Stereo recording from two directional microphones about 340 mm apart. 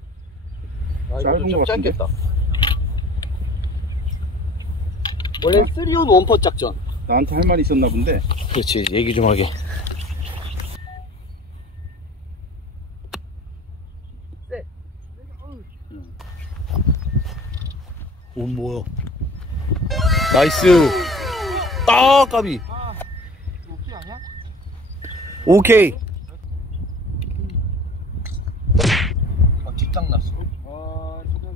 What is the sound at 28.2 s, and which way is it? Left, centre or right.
Whip, centre.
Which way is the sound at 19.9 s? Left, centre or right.
Centre.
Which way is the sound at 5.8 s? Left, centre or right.
Centre.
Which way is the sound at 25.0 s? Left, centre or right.
Centre.